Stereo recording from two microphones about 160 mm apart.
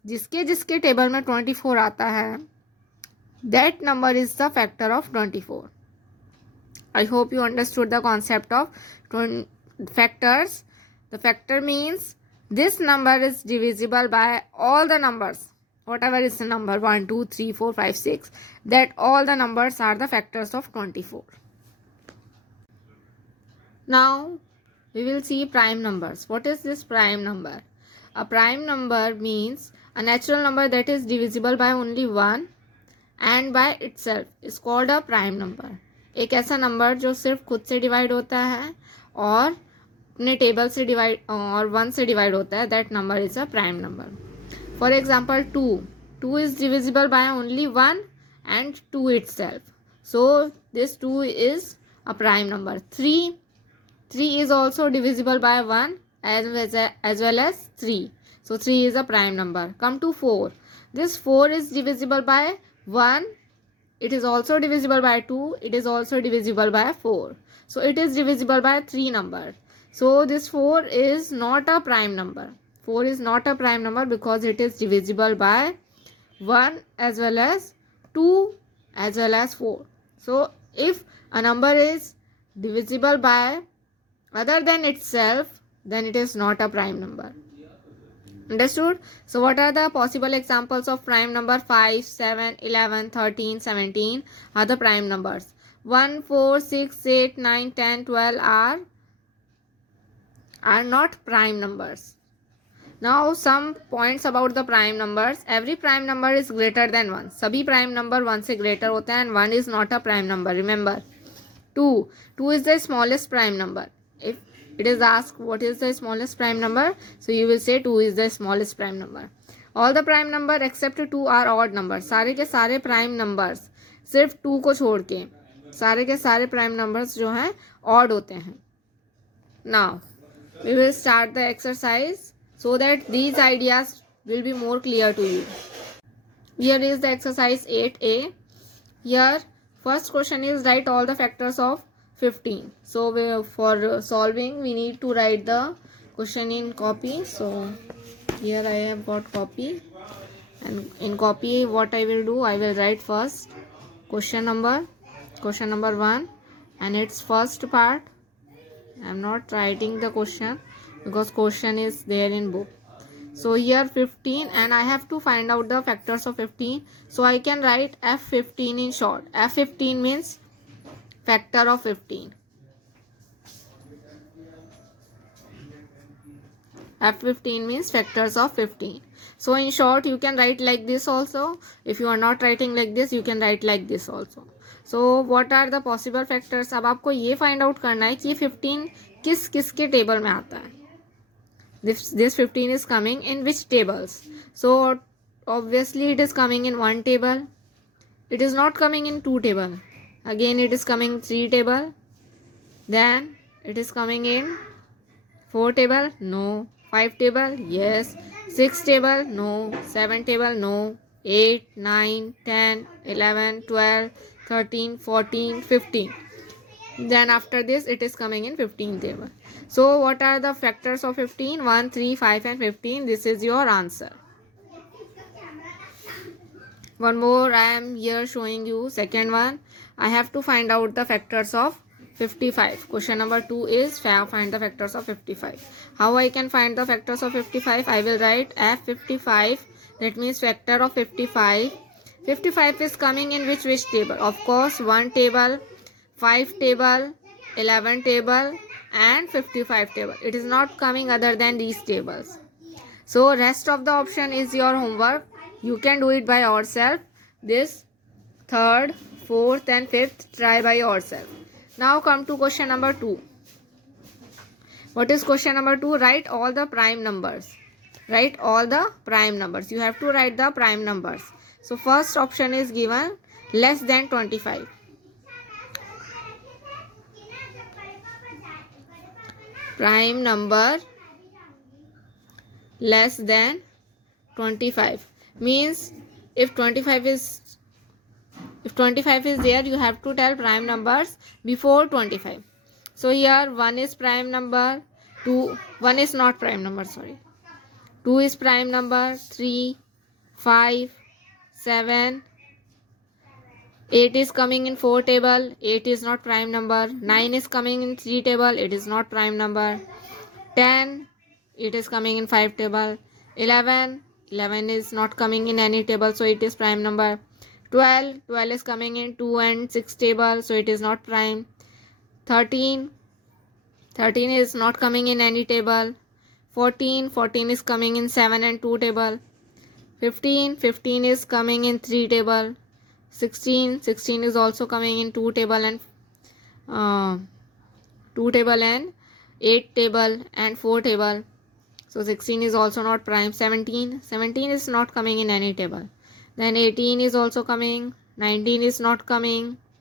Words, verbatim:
जिसके जिसके टेबल में ट्वेंटी फोर आता है, that number is the factor of twenty four. I hope you understood the concept of factors. The factor means this number is divisible by all the numbers, whatever is the number one, two, three, four, five, six, that all the numbers are the factors of twenty-four. Now we will see prime numbers. What is this prime number? A prime number means a natural number that is divisible by only one and by itself is called a prime number. एक ऐसा number जो सिर्फ खुद से divide होता है और अपने टेबल से डिवाइड और वन से डिवाइड होता है, that number is a prime number. For example to two is divisible by only one and to itself, so this two is a prime number. Three three is also divisible by one as as well as three, so three is a prime number. Come to four, this four is divisible by one. It is also divisible by two. It is also divisible by four. So it is divisible by three numbers. So this four is not a prime number. four is not a prime number because it is divisible by one as well as two as well as four. So if a number is divisible by other than itself, then it is not a prime number. Understood? So what are the possible examples of prime number? five, seven, eleven, thirteen, seventeen are the prime numbers. one, four, six, eight, nine, ten, twelve are are not prime numbers. Now some points about the prime numbers. Every prime number is greater than one. सभी prime number one से greater होते हैं and one is not a prime number. Remember. two. two is the smallest prime number. If it is asked what is the smallest prime number, so you will say two is the smallest prime number. All the prime number except two are odd numbers. सारे के सारे prime numbers सिर्फ two को छोड़ के सारे के सारे prime numbers जो हैं odd होते हैं. Now we will start the exercise so that these ideas will be more clear to you. Here is the exercise eight A. Here first question is write all the factors of fifteen. So we, for solving we need to write the question in copy. So here I have got copy, and in copy what I will do, I will write first question number question number one and its first part. I am not writing the question because question is there in book. So here fifteen and I have to find out the factors of fifteen, so I can write F fifteen in short. F fifteen means factor of fifteen. F fifteen means factors of fifteen. So in short you can write like this also. If you are not writing like this, you can write like this also. So what are the possible factors? अब आपको ये find out करना है कि fifteen किस किस के table में आता है. This, this fifteen is coming in which tables? So obviously it is coming in one table. It is not coming in two table. Again it is coming three table. Then it is coming in four table. No. Five table. Yes. Six table. No. Seven table. No. Eight, nine, ten, eleven, twelve, thirteen, fourteen, fifteen. Then after this it is coming in fifteen table. So what are the factors of fifteen? one, three, five and fifteen. This is your answer. One more I am here showing you. Second one, I have to find out the factors of fifty-five. Question number two is find the factors of fifty-five. How I can find the factors of fifty-five? I will write F fifty-five. That means factor of fifty-five. fifty-five is coming in which which table? Of course one table, five table, eleven table and fifty-five table. It is not coming other than these tables. So rest of the option is your homework. You can do it by yourself. This third, fourth and fifth try by yourself. Now come to question number two. What is question number two? Write all the prime numbers. Write all the prime numbers. You have to write the prime numbers. So first option is given less than twenty-five. Prime number less than twenty-five means if twenty-five is if twenty-five is there, you have to tell prime numbers before twenty-five. So here one is prime number, two one is not prime number, sorry. two is prime number, three, five, seven, eight is coming in four table, eight is not prime number, nine is coming in three table, it is not prime number, ten, it is coming in five table, eleven, eleven is not coming in any table, so it is prime number, twelve, twelve is coming in two and six table, so it is not prime, thirteen, thirteen is not coming in any table, fourteen, fourteen is coming in seven and two table, fifteen, fifteen is coming in three table, sixteen, sixteen is also coming in two table and uh, two table and eight table and four table. So sixteen is also not prime. seventeen, seventeen is not coming in any table. Then eighteen is also coming. nineteen is not coming.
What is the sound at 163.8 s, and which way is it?
Speech, 25° left (ahead or behind).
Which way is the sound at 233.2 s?
30° left (ahead or behind).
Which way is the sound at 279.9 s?
30° left (ahead or behind).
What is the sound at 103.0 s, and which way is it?
A woman's voice, 25° left (ahead or behind).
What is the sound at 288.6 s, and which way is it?
Speech, 30° left (ahead or behind).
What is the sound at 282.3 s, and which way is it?
A woman's voice, 30° left (ahead or behind).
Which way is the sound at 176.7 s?
35° left (ahead or behind).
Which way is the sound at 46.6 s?
30° left (ahead or behind).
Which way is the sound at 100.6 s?
30° left (ahead or behind).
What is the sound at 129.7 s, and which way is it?
A woman's voice, 25° left (ahead or behind).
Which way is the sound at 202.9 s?
25° left (ahead or behind).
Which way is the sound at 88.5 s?
25° left (ahead or behind).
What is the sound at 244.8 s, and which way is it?
A woman's voice, 25° left (ahead or behind).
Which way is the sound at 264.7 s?
25° left (ahead or behind).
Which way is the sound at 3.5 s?
20° left (ahead or behind).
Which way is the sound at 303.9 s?
30° left (ahead or behind).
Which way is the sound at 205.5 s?
25° left (ahead or behind).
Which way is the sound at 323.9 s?
30° left (ahead or behind).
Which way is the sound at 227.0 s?
25° left (ahead or behind).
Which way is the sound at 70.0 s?
30° left (ahead or behind).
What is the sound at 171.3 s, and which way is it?
A woman's voice, 35° left (ahead or behind).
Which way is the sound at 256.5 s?
15° left (ahead or behind).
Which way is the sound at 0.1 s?
25° left (ahead or behind).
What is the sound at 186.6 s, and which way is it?
Speech, 20° left (ahead or behind).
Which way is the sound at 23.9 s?
30° left (ahead or behind).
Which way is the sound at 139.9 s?
35° left (ahead or behind).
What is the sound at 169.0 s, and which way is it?
A woman's voice, 35° left (ahead or behind).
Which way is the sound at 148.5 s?
40° left (ahead or behind).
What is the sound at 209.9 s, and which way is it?
A woman's voice, 25° left (ahead or behind).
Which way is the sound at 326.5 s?
30° left (ahead or behind).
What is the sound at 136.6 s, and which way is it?
A woman's voice, 30° left (ahead or behind).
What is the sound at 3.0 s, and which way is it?
Clicking, 20° left (ahead or behind).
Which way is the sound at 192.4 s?
20° left (ahead or behind).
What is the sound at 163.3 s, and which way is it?
Speech, 35° left (ahead or behind).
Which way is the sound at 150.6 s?
30° left (ahead or behind).